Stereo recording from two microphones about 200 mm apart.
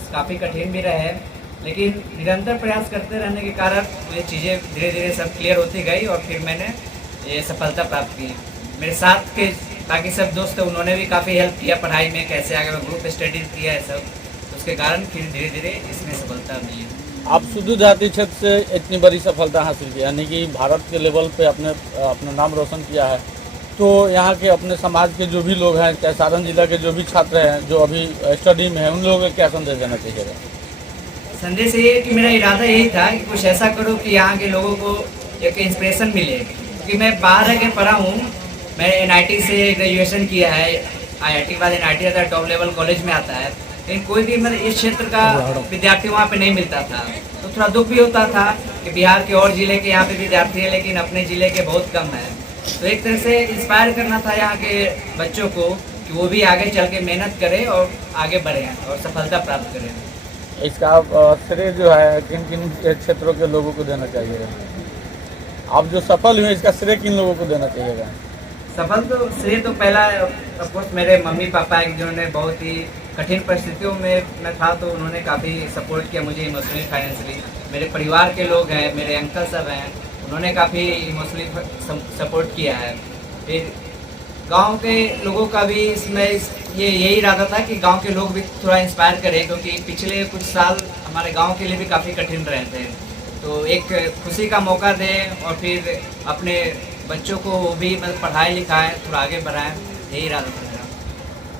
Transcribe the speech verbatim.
काफ़ी कठिन भी रहे, लेकिन निरंतर प्रयास करते रहने के कारण ये चीज़ें धीरे धीरे सब क्लियर होती गई और फिर मैंने ये सफलता प्राप्त की। मेरे साथ के बाकी सब दोस्त थे, उन्होंने भी काफ़ी हेल्प किया पढ़ाई में, कैसे आगे मैं ग्रुप स्टडीज किया है सब, उसके कारण फिर धीरे धीरे इसमें सफलता मिली। आप सुदूर देहाती क्षेत्र से इतनी बड़ी सफलता हासिल की, यानी कि भारत के लेवल पे अपने अपना नाम रोशन किया है, तो यहाँ के अपने समाज के जो भी लोग हैं, चाहे सारण जिला के जो भी छात्र हैं जो अभी स्टडी में हैं, उन लोगों को क्या संदेश देना चाहिए? संदेश ये है कि मेरा इरादा यही था कि कुछ ऐसा करो कि यहाँ के लोगों को एक इंस्पिरेशन मिले, क्योंकि मैं बाहर रह के पढ़ा हूँ। मैं एन आई टी से ग्रेजुएशन किया है, आई आई टी के बाद एन आई टी आता है, टॉप लेवल कॉलेज में आता है, लेकिन कोई भी मतलब इस क्षेत्र का विद्यार्थी वहाँ पे नहीं मिलता था, तो थोड़ा दुख भी होता था कि बिहार के और ज़िले के यहाँ पे विद्यार्थी है लेकिन अपने ज़िले के बहुत कम है। तो एक तरह से इंस्पायर करना था यहाँ के बच्चों को कि वो भी आगे चल के मेहनत करें और आगे बढ़ें और सफलता प्राप्त करें। इसका श्रेय जो है किन किन क्षेत्रों के लोगों को देना चाहिए? आप जो सफल हुए इसका श्रेय किन लोगों को देना चाहिएगा? सफल तो श्रेय तो पहला ऑफकोर्स मेरे मम्मी पापा है, जिन्होंने बहुत ही कठिन परिस्थितियों में मैं था तो उन्होंने काफ़ी सपोर्ट किया मुझे इमोशनली फाइनेंशियली। मेरे परिवार के लोग हैं, मेरे अंकल सब हैं, उन्होंने काफ़ी इमोशनली सपोर्ट किया है। फिर गांव के लोगों का भी इसमें इस, ये यही इरादा था कि गांव के लोग भी थोड़ा इंस्पायर करें, क्योंकि पिछले कुछ साल हमारे गांव के लिए भी काफ़ी कठिन रहे थे, तो एक खुशी का मौका दें और फिर अपने बच्चों को भी मतलब पढ़ाई लिखाएं, थोड़ा आगे बढ़ाएं, यही इरादा था।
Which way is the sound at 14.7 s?
Centre (ahead or behind).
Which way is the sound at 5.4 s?
Centre (ahead or behind).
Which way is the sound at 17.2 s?
25° right (ahead or behind).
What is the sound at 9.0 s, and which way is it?
Speech, centre (ahead or behind).